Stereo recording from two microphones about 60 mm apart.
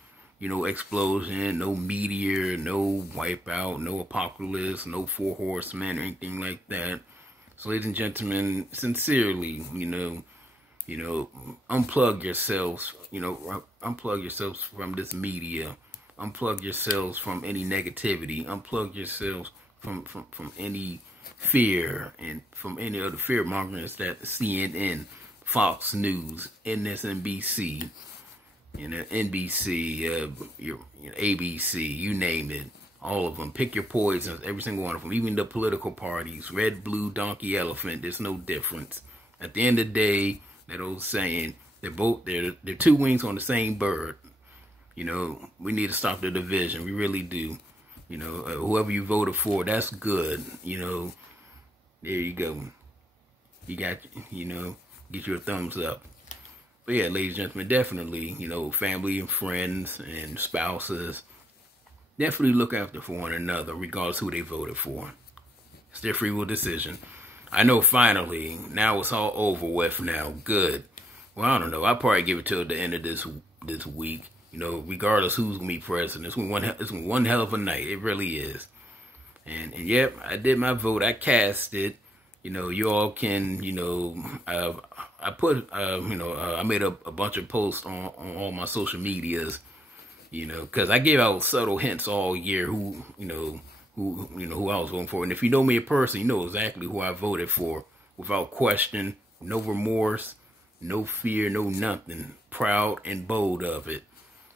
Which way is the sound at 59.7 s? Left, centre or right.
Right.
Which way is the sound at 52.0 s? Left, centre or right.
Right.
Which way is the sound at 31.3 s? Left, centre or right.
Right.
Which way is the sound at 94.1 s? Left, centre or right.
Right.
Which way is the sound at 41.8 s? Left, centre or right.
Right.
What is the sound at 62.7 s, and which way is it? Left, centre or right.
Speech, right.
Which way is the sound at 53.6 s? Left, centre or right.
Right.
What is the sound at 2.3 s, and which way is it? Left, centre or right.
Speech, centre.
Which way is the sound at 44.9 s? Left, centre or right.
Centre.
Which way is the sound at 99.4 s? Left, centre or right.
Right.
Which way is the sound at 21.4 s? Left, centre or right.
Right.